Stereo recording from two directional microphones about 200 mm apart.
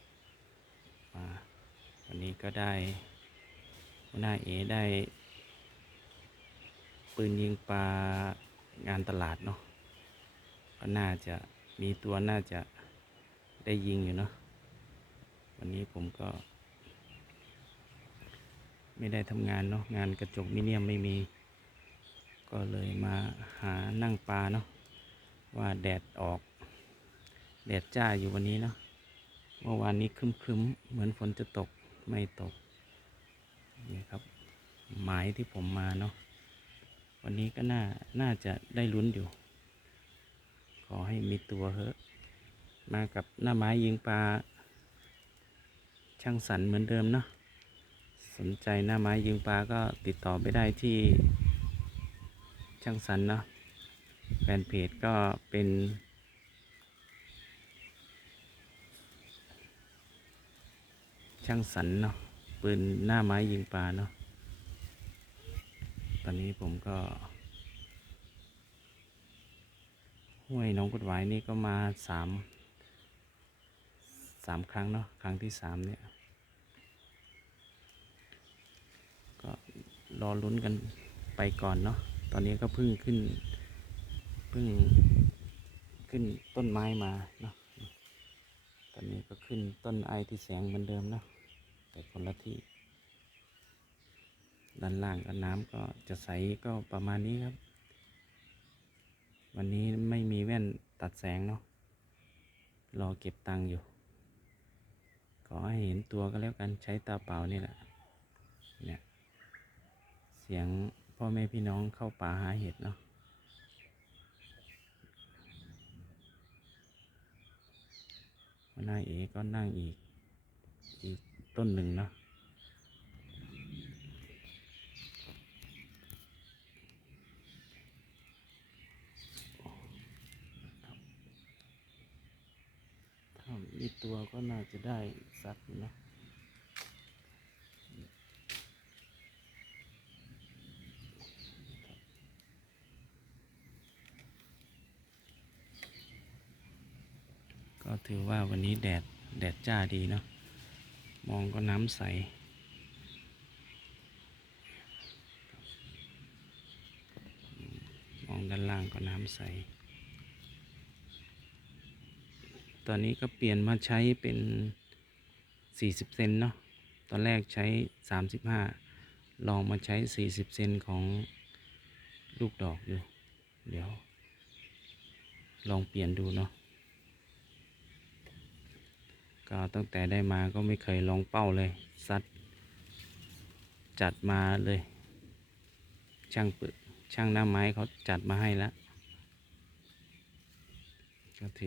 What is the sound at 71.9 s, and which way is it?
Speech, 15° right (ahead or behind).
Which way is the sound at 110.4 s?
20° right (ahead or behind).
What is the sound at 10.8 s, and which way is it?
Speech, 10° right (ahead or behind).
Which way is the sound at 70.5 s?
10° right (ahead or behind).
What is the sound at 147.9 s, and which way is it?
Speech, 5° left (ahead or behind).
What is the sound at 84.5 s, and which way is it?
Speech, 20° right (ahead or behind).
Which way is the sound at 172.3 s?
15° right (ahead or behind).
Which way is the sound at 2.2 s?
10° right (ahead or behind).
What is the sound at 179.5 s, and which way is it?
Speech, 10° right (ahead or behind).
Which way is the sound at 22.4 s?
15° right (ahead or behind).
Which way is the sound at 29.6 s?
Centre (ahead or behind).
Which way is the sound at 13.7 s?
15° right (ahead or behind).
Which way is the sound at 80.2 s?
15° right (ahead or behind).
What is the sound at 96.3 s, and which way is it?
Speech, 15° right (ahead or behind).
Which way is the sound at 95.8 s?
10° right (ahead or behind).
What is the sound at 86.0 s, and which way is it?
Speech, 10° right (ahead or behind).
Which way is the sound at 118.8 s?
20° right (ahead or behind).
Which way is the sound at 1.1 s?
5° right (ahead or behind).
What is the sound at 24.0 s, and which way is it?
Speech, 10° right (ahead or behind).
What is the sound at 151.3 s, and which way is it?
Speech, centre (ahead or behind).